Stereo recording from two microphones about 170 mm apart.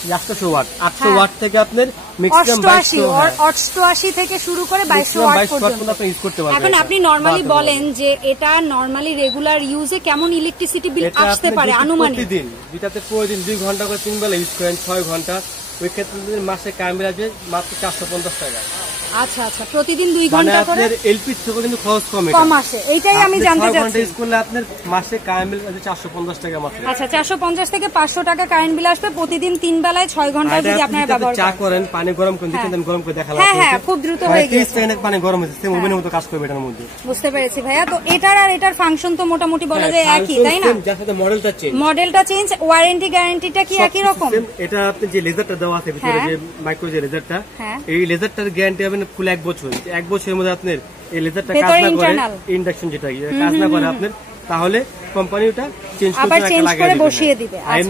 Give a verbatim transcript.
আটশো ওয়াট আটশো ওয়াট থেকে আপনার ম্যাক্সিমাম অষ্টআশি থেকে শুরু করে বাইশশো ওয়াট পর্যন্ত আপনি ইউজ করতে পারবেন। এখন আপনি নরমালি বলেন যে এটা নরমালি রেগুলার ইউজে কেমন ইলেকট্রিসিটি বিল আসতে পারে আনুমানিক? প্রতিদিন যেটাতে প্রতিদিন দুই ঘন্টা করে তিন বেলা ইউজ করেন ছয় ঘন্টা, ওই ক্ষেত্রে মাসে কারেন্ট আসবে মাত্র চারশো পঞ্চাশ টাকা। আচ্ছা আচ্ছা, প্রতিদিন দুই ঘন্টা করে আপনার এলপি থেকে কিন্তু খরচ কমে কম আসে, এইটাই আমি জানতে চাচ্ছি। ঘন্টা ইউজ করলে আপনার মাসে কারেন্ট বিল আসবে চারশো পঞ্চাশ টাকা মাত্র। আচ্ছা, চারশো পঞ্চাশ থেকে পাঁচশো টাকা কারেন্ট বিল আসবে প্রতিদিন তিন বেলায় ছয় ঘন্টা যদি আপনারা ব্যবহার করেন। চা করেন, পানি গরম করে দিচ্ছেন, আমি গরম করে দেখালাম। হ্যাঁ হ্যাঁ, খুব দ্রুত হয়ে গেছে, ত্রিশ সেকেন্ডে পানি গরম হচ্ছে, সেম ওভেনের মতো কাজ করবে এটার মধ্যে। বুঝতে পেরেছি ভাইয়া। তো এটার আর এটার ফাংশন তো মোটামুটি বলা যায় একই, তাই না? যার সাথে মডেলটা চেঞ্জ মডেলটা চেঞ্জ ওয়ারেন্টি গ্যারান্টিটা কি একই রকম? এটা আপনি যে লেজারটা দেওয়া আছে ভিতরে, যে মাইক্রো যে লেজারটা, এই লেজারটার গ্যারান্টি হবে ফুল এক বছর। এক বছরের মধ্যে আপনার এই লেজারটা কাজ না করে, ইন্ডাকশন যেটা কাজ না করে আপনার, তাহলে কোম্পানি ওটা চেঞ্জ করে বসিয়ে দিবে।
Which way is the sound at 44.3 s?
10° left (ahead or behind).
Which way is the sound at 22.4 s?
20° right (ahead or behind).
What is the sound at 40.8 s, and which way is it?
Speech, 35° left (ahead or behind).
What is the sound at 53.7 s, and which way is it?
A man's voice, 10° left (ahead or behind).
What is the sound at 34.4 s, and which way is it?
A man's voice, 25° left (ahead or behind).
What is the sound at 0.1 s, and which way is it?
Speech, 15° left (ahead or behind).